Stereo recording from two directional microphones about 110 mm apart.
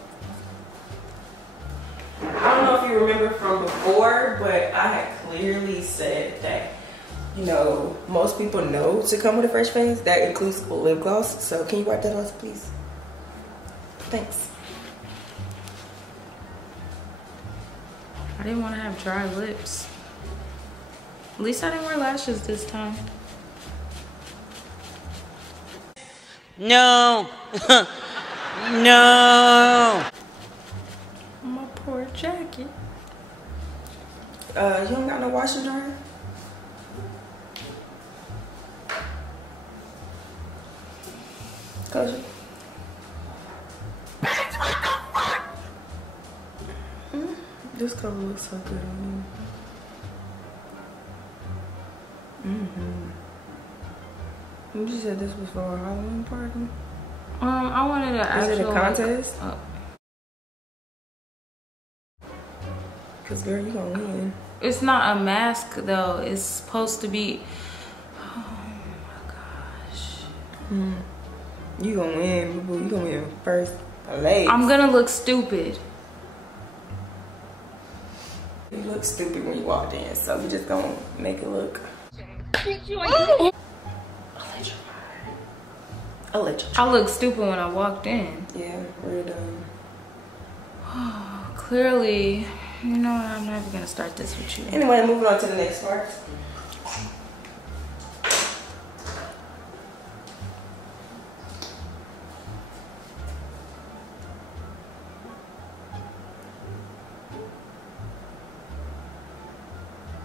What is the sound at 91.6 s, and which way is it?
Speech, centre (ahead or behind).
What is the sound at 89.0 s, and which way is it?
Music, 10° right (ahead or behind).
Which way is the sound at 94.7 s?
25° right (ahead or behind).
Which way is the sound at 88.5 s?
15° right (ahead or behind).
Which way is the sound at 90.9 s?
Centre (ahead or behind).